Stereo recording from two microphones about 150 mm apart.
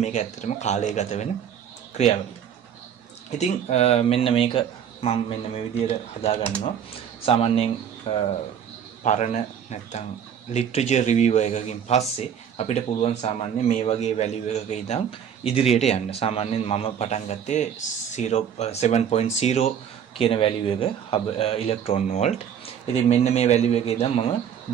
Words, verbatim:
මේක ඇත්තටම කාලය ගත වෙන ක්‍රියාවලිය. ඉතින් මෙන්න මේක මම මෙන්න මේ විදිහට හදා ගන්නවා. සාමාන්‍යයෙන් පරණ නැත්තම් ලිටරචර් රිවිවර් එකකින් පස්සේ අපිට පුළුවන් සාමාන්‍යයෙන් මේ වගේ වැලියු එකක ඉඳන් ඉදිරියට යන්න. සාමාන්‍යයෙන් මම පටන් ගත්තේ seven point zero කියන වැලියු එක ඉලෙක්ට්‍රෝන වෝල්ට්. ඉතින් මෙන්න මේ වැලියු එකේ ඉඳන් මම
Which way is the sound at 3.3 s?
50° left (ahead or behind).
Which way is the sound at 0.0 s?
50° left (ahead or behind).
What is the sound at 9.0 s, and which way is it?
Speech, 50° left (ahead or behind).